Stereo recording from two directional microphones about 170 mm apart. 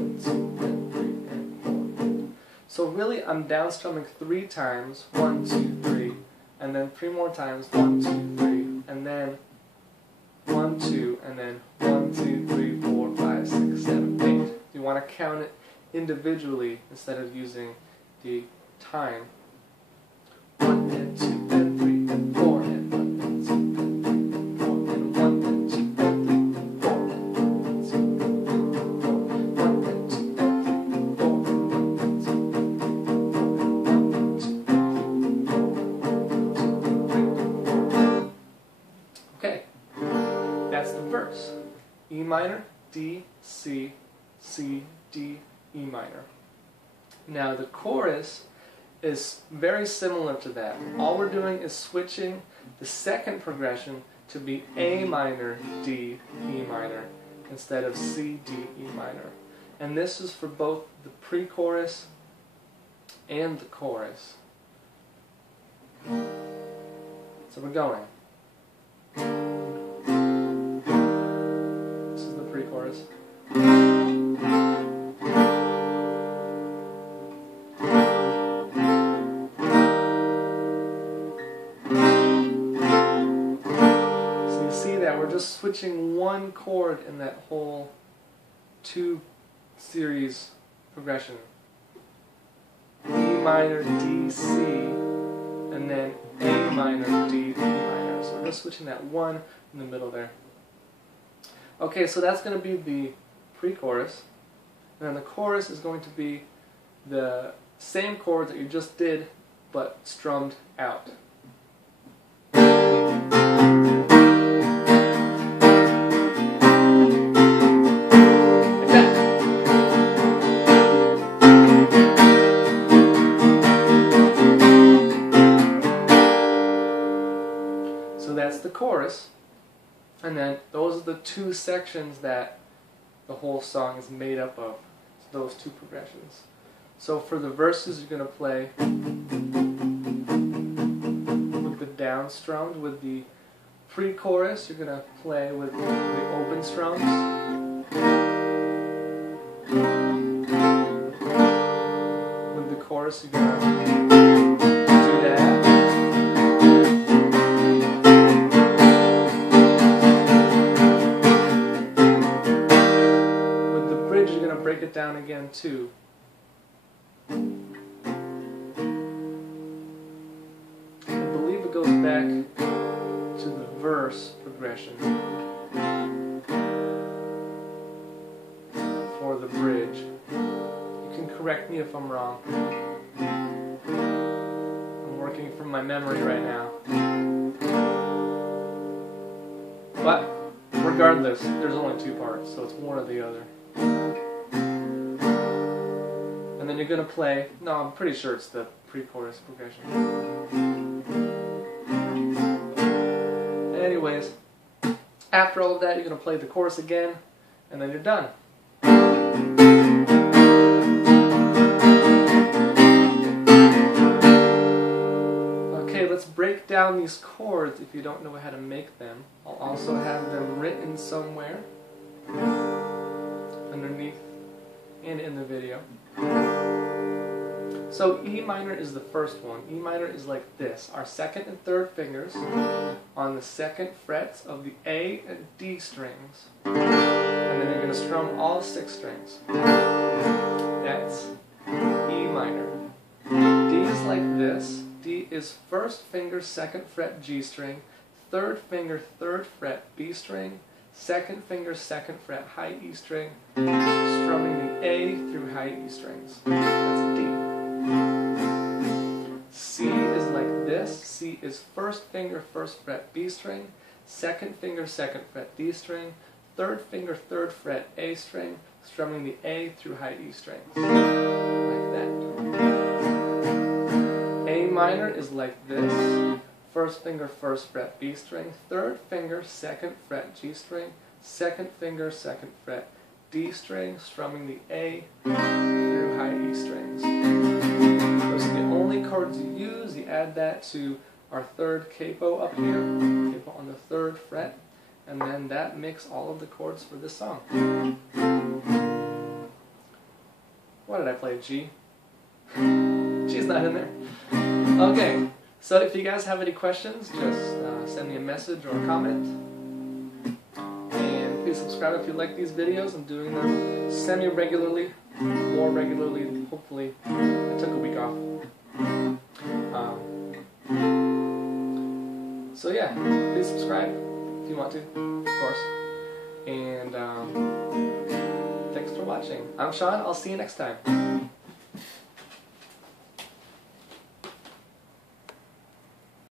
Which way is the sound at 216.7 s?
5° left (ahead or behind).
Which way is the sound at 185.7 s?
5° left (ahead or behind).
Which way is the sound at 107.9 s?
5° left (ahead or behind).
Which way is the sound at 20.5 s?
10° left (ahead or behind).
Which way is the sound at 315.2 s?
10° left (ahead or behind).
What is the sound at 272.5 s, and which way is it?
Music, 15° left (ahead or behind).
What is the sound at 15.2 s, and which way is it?
Speech, 5° left (ahead or behind).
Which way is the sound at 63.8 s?
5° left (ahead or behind).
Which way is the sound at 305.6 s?
5° left (ahead or behind).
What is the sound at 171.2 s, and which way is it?
Music, 10° left (ahead or behind).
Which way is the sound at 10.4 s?
10° left (ahead or behind).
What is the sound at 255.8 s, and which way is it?
Speech, 10° left (ahead or behind).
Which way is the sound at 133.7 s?
5° left (ahead or behind).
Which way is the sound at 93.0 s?
10° left (ahead or behind).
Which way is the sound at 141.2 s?
5° left (ahead or behind).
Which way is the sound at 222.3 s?
15° left (ahead or behind).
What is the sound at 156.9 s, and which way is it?
Music, 15° left (ahead or behind).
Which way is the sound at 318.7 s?
15° left (ahead or behind).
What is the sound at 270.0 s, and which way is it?
Speech, 5° left (ahead or behind).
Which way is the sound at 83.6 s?
15° left (ahead or behind).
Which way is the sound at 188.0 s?
10° left (ahead or behind).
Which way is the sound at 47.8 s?
5° left (ahead or behind).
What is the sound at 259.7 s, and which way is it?
Music, 10° left (ahead or behind).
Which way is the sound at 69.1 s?
10° left (ahead or behind).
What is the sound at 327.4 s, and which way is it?
Speech, 10° left (ahead or behind).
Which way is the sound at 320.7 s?
10° left (ahead or behind).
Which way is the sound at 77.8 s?
15° left (ahead or behind).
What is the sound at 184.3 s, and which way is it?
Music, 5° left (ahead or behind).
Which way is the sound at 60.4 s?
Centre (ahead or behind).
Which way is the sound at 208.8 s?
10° left (ahead or behind).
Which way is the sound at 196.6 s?
5° left (ahead or behind).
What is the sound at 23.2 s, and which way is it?
Music, 10° left (ahead or behind).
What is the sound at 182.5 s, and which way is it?
Guitar, 15° left (ahead or behind).